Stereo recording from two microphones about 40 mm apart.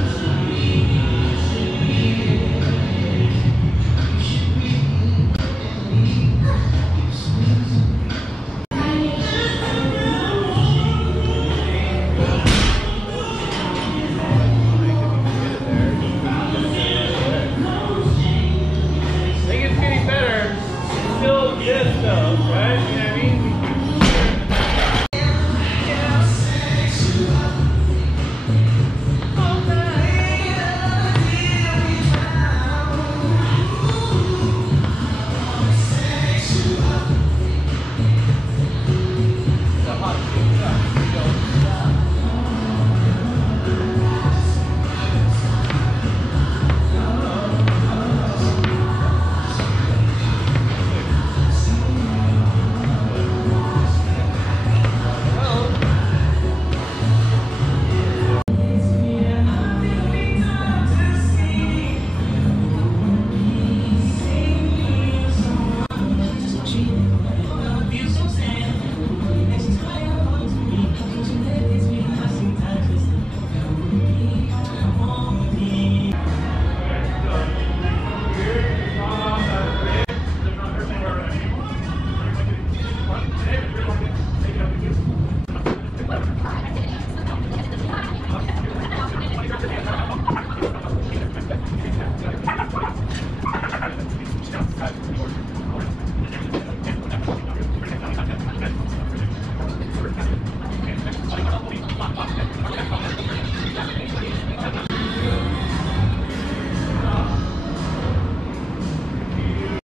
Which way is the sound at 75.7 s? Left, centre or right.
Centre.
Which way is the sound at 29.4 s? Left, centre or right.
Centre.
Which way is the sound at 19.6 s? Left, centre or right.
Left.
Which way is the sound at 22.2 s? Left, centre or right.
Left.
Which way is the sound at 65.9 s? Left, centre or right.
Centre.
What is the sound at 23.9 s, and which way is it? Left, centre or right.
Music, centre.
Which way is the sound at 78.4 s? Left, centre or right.
Centre.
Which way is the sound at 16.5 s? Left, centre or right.
Left.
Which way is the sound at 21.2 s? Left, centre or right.
Left.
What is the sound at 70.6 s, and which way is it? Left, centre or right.
Music, left.